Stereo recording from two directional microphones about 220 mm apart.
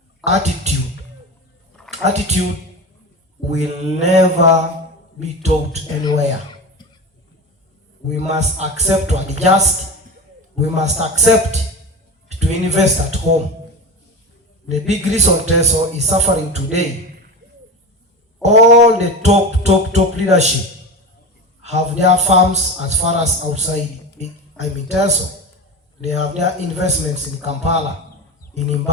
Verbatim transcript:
attitude. Attitude will never be taught anywhere. We must accept to adjust. We must accept to invest at home. The big reason Teso is suffering today, all the top, top, top leadership have their farms as far as outside, I mean Teso. They have their investments in Kampala, in Imba.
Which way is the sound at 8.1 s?
30° right (ahead or behind).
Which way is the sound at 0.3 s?
30° right (ahead or behind).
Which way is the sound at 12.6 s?
30° right (ahead or behind).